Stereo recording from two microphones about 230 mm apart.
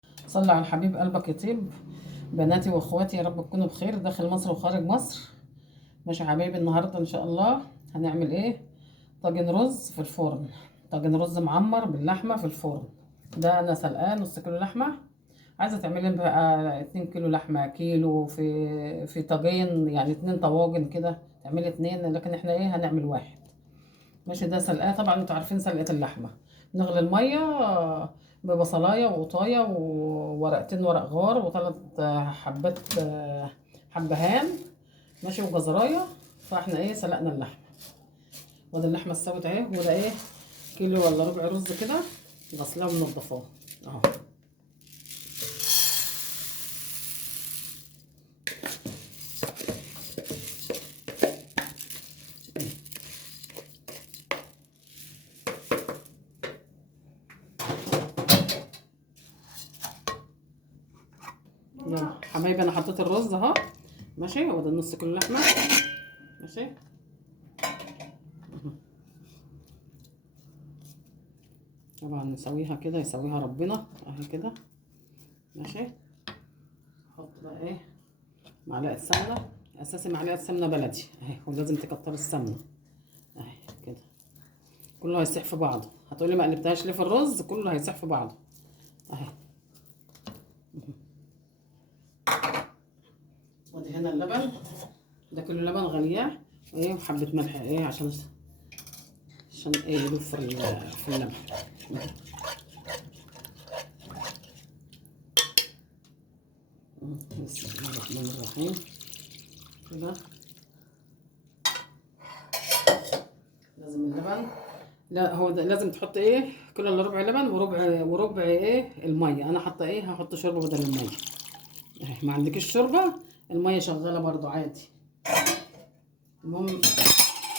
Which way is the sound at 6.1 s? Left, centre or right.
Right.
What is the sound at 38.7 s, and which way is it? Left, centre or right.
Speech, right.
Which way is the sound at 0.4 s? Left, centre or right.
Right.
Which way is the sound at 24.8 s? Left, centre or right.
Right.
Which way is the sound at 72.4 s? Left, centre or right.
Right.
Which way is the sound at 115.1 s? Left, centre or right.
Right.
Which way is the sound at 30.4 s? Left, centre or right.
Right.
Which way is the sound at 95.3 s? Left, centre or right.
Right.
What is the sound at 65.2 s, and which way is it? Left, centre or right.
Filing, centre.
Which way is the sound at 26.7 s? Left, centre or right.
Right.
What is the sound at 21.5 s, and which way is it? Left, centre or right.
Speech, right.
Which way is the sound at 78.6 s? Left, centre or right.
Right.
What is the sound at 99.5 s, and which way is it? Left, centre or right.
Speech, right.